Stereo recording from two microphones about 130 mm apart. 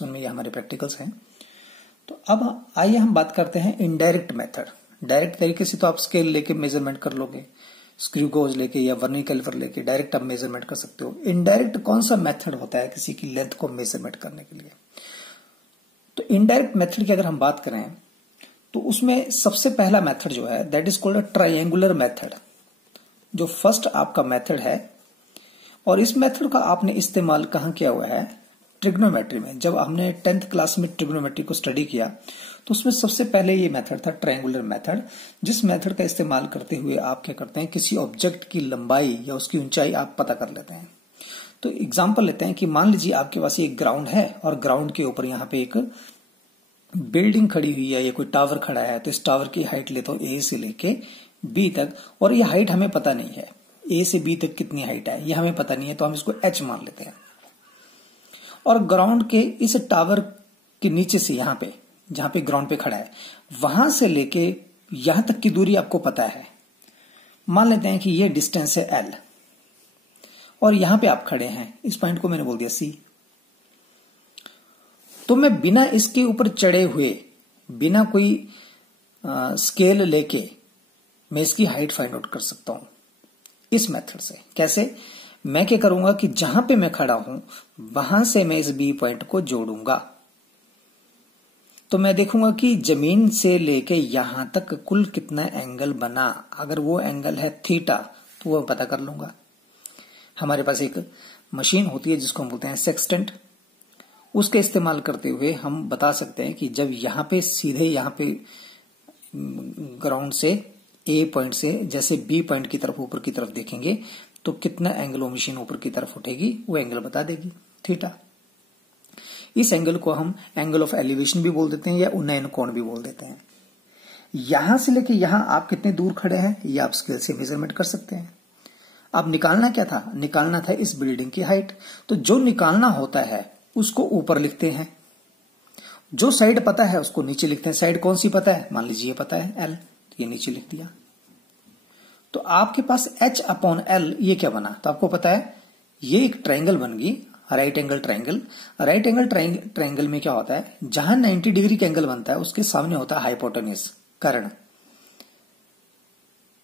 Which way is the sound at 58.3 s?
45° left (ahead or behind).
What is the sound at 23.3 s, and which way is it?
Speech, 50° left (ahead or behind).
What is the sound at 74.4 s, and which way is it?
Finger snapping, 45° left (ahead or behind).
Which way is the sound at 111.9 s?
40° left (ahead or behind).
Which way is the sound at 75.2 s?
40° left (ahead or behind).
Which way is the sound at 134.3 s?
40° left (ahead or behind).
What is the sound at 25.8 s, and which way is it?
Speech, 50° left (ahead or behind).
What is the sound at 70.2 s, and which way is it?
Speech, 45° left (ahead or behind).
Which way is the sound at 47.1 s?
35° left (ahead or behind).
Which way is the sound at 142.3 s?
40° left (ahead or behind).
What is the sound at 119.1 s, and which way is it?
Speech, 40° left (ahead or behind).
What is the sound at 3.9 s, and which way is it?
Speech, 35° left (ahead or behind).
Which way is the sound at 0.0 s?
35° left (ahead or behind).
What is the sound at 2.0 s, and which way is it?
Speech, 60° left (ahead or behind).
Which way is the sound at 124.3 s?
35° left (ahead or behind).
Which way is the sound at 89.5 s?
45° left (ahead or behind).